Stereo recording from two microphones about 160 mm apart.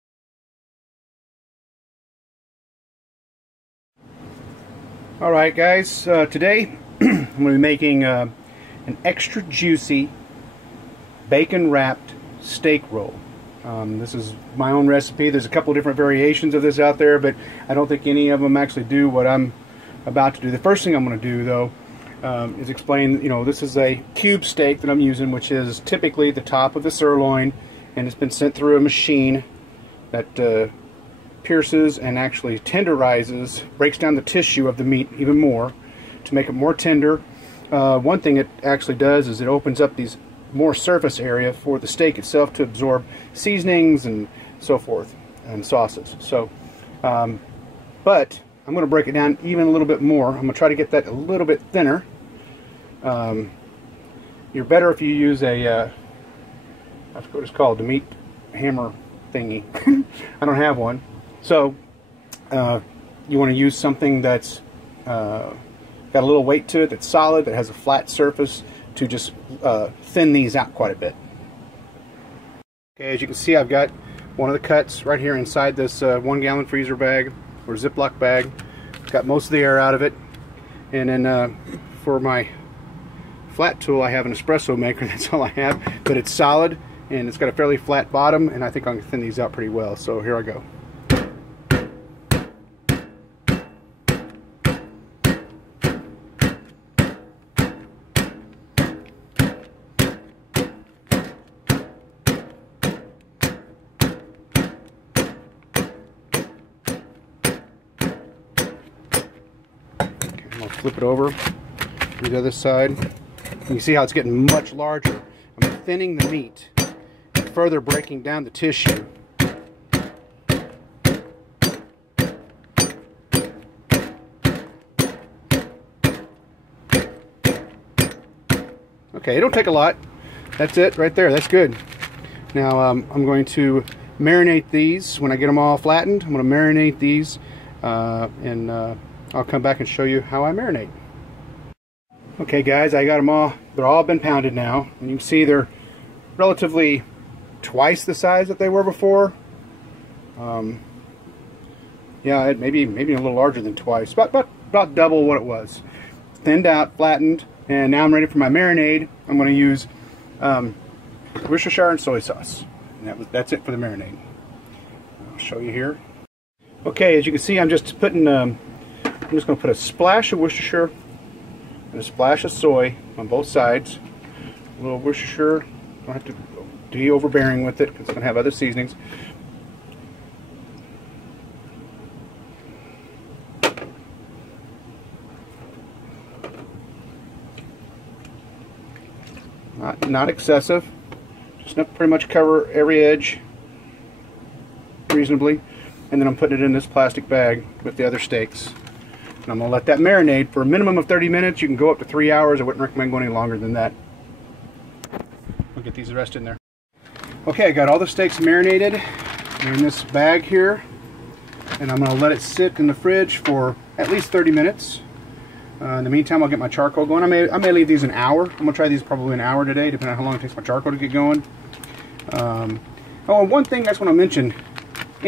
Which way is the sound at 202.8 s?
15° left (ahead or behind).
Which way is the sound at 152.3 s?
20° left (ahead or behind).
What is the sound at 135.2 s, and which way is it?
Speech, 20° left (ahead or behind).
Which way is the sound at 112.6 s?
25° left (ahead or behind).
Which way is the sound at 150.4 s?
25° left (ahead or behind).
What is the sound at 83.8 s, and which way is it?
Speech, 15° left (ahead or behind).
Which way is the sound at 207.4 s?
10° right (ahead or behind).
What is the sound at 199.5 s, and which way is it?
Speech, 10° left (ahead or behind).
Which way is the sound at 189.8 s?
10° left (ahead or behind).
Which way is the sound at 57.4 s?
5° left (ahead or behind).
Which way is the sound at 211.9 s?
20° right (ahead or behind).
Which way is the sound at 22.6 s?
20° left (ahead or behind).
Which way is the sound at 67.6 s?
25° left (ahead or behind).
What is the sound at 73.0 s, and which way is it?
Speech, 20° left (ahead or behind).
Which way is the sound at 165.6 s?
15° left (ahead or behind).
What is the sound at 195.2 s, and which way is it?
Speech, 10° left (ahead or behind).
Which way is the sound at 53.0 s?
20° left (ahead or behind).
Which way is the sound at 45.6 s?
20° left (ahead or behind).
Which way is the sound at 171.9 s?
10° left (ahead or behind).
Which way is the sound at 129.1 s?
25° left (ahead or behind).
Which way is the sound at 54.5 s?
20° left (ahead or behind).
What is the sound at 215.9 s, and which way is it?
Speech, 15° right (ahead or behind).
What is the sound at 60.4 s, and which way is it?
Speech, 5° left (ahead or behind).